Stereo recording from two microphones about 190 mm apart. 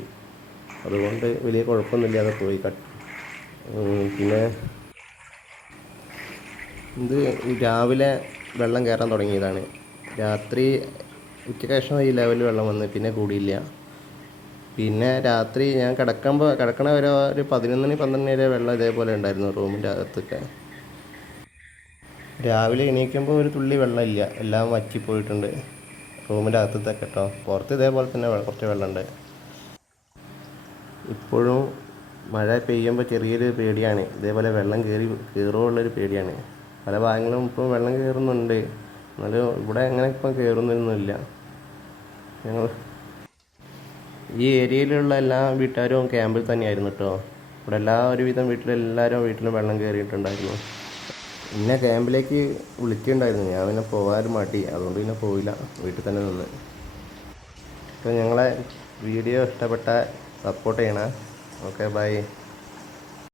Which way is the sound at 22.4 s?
10° left (ahead or behind).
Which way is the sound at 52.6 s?
Centre (ahead or behind).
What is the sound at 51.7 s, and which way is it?
Speech, 15° left (ahead or behind).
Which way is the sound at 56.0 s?
15° left (ahead or behind).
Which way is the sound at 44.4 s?
5° left (ahead or behind).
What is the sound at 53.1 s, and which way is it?
Speech, 15° left (ahead or behind).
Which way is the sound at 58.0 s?
15° left (ahead or behind).